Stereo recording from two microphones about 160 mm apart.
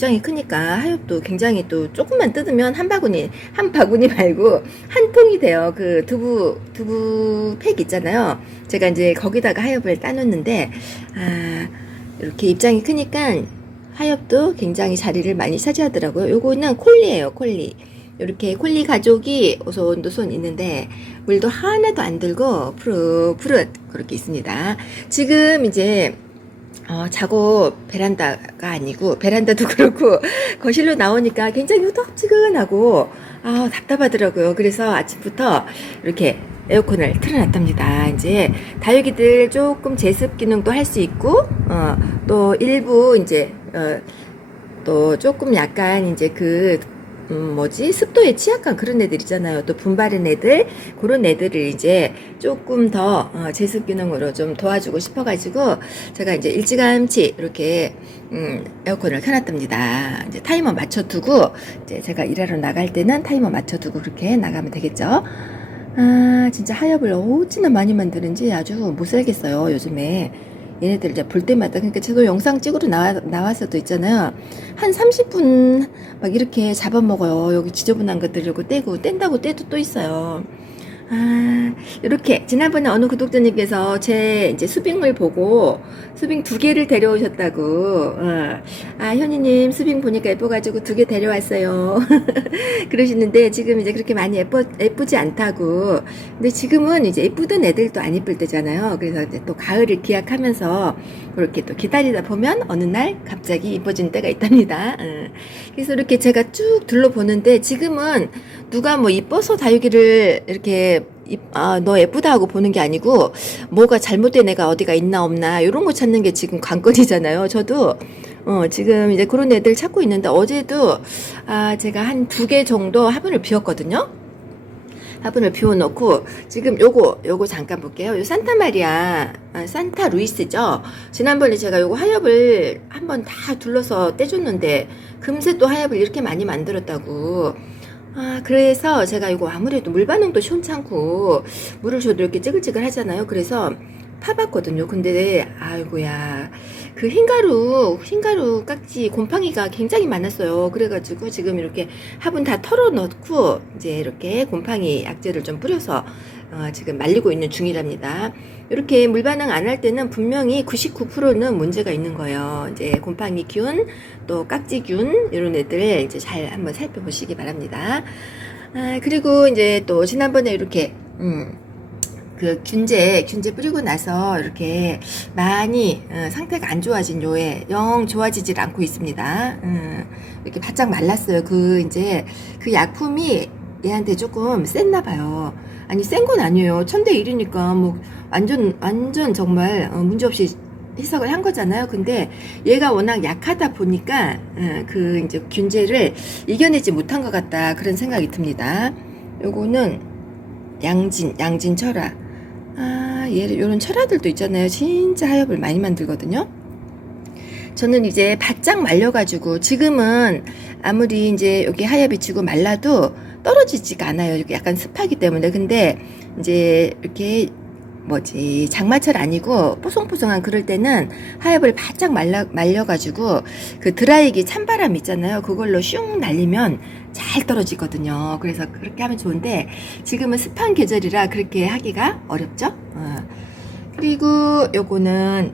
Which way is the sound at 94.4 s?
15° right (ahead or behind).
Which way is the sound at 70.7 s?
10° left (ahead or behind).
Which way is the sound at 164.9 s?
5° left (ahead or behind).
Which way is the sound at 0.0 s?
5° left (ahead or behind).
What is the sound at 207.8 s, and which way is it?
A woman's voice, 10° right (ahead or behind).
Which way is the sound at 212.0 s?
5° right (ahead or behind).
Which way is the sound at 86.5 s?
5° right (ahead or behind).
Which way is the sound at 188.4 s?
15° right (ahead or behind).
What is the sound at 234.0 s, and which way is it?
Speech, 20° right (ahead or behind).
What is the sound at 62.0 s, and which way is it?
Speech, 10° left (ahead or behind).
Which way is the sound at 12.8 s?
5° left (ahead or behind).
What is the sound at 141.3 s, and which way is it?
Speech, 10° right (ahead or behind).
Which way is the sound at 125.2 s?
15° right (ahead or behind).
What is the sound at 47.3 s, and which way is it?
Speech, 25° left (ahead or behind).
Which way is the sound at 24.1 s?
10° left (ahead or behind).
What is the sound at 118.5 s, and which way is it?
Speech, 5° left (ahead or behind).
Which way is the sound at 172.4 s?
10° right (ahead or behind).